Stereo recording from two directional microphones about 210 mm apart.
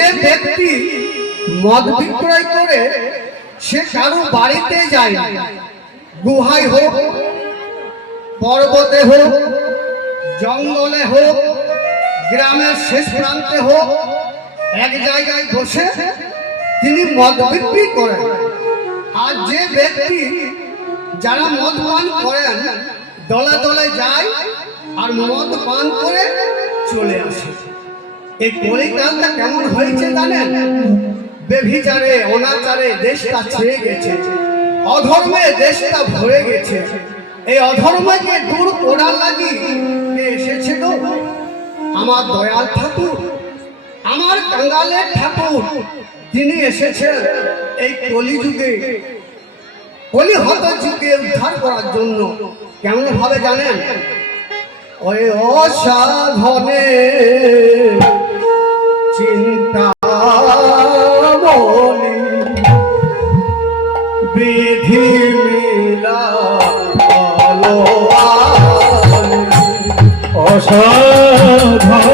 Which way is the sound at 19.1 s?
30° right (ahead or behind).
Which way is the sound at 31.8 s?
30° right (ahead or behind).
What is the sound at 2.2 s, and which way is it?
Speech, 30° right (ahead or behind).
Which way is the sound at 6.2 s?
30° right (ahead or behind).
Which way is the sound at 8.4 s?
30° right (ahead or behind).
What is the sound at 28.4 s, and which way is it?
A man's voice, 30° right (ahead or behind).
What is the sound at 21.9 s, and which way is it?
A man's voice, 30° right (ahead or behind).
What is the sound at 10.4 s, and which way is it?
Speech, 30° right (ahead or behind).